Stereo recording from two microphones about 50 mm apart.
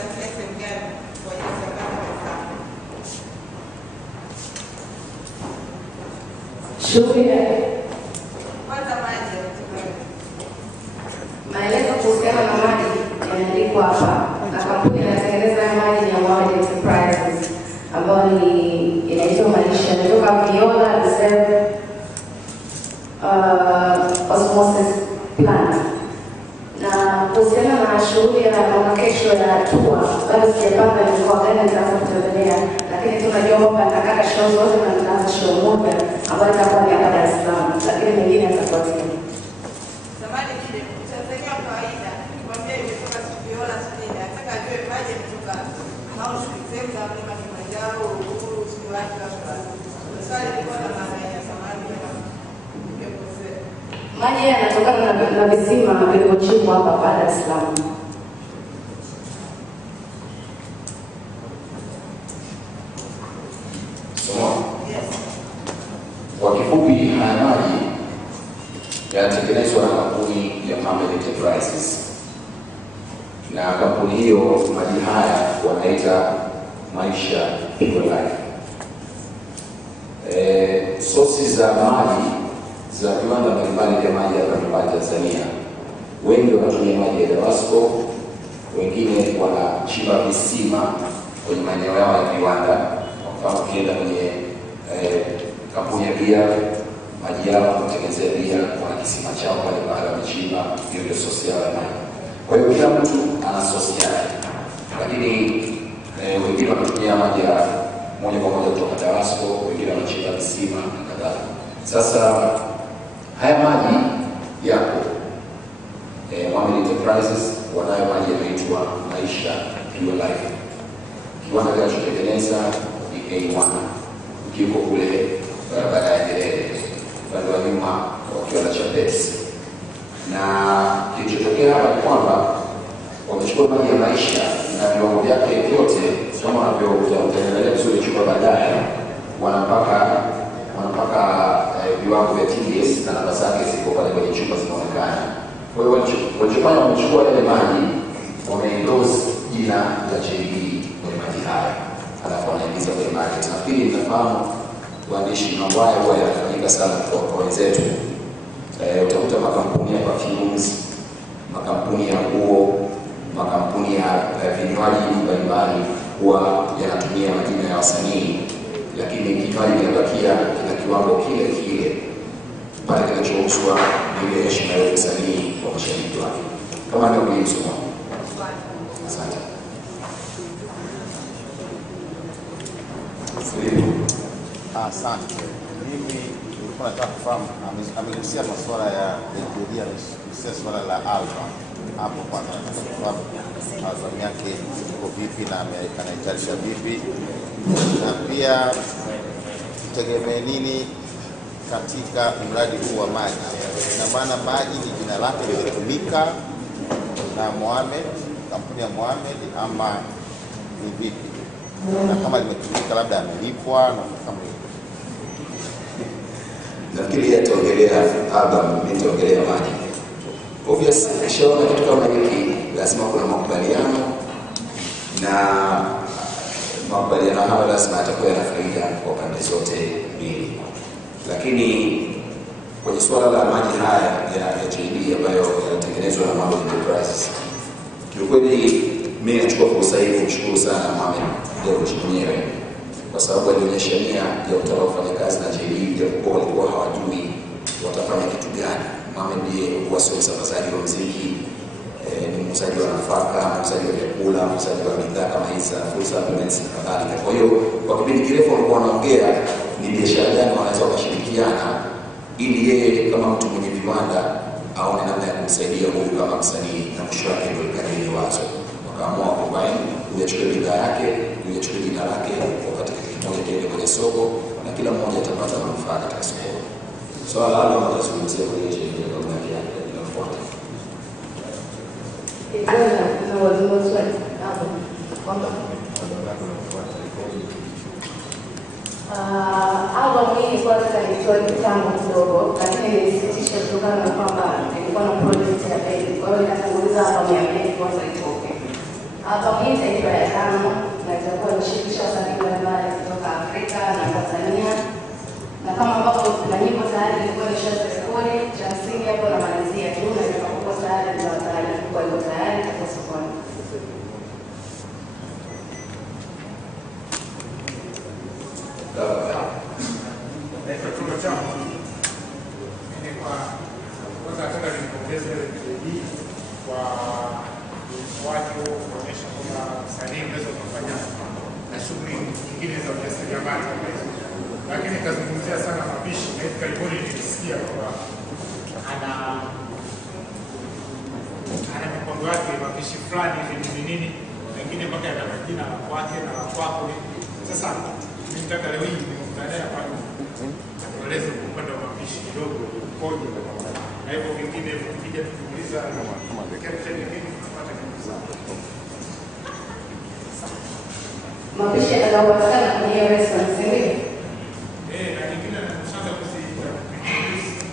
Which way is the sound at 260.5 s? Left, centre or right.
Centre.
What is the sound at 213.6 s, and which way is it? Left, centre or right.
A man's voice, left.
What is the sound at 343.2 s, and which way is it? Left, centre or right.
Speech, centre.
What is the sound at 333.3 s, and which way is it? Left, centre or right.
Speech, centre.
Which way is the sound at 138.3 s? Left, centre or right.
Centre.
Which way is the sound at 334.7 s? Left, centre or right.
Centre.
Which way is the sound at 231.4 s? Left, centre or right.
Centre.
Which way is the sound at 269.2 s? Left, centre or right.
Centre.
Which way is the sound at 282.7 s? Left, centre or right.
Left.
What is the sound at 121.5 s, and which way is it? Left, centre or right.
A man's voice, centre.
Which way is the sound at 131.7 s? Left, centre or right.
Centre.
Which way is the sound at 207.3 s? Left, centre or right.
Left.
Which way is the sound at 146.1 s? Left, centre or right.
Left.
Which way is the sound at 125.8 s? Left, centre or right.
Centre.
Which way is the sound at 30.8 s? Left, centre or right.
Centre.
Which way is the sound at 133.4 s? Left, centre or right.
Centre.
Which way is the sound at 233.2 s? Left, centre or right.
Centre.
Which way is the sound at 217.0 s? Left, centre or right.
Centre.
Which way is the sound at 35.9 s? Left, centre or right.
Centre.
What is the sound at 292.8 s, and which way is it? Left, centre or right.
Speech, left.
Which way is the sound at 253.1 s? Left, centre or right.
Centre.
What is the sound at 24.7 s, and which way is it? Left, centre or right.
A man's voice, left.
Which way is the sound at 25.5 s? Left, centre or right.
Centre.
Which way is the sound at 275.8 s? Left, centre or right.
Centre.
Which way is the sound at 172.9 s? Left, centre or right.
Centre.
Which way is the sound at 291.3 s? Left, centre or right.
Centre.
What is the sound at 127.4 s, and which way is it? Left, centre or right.
A man's voice, centre.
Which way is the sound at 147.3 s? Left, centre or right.
Left.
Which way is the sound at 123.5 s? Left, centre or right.
Right.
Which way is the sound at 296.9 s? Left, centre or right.
Centre.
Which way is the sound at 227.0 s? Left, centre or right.
Centre.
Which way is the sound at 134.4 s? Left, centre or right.
Centre.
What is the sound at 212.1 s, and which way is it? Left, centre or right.
A man's voice, left.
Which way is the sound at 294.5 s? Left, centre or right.
Centre.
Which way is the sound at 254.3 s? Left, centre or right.
Centre.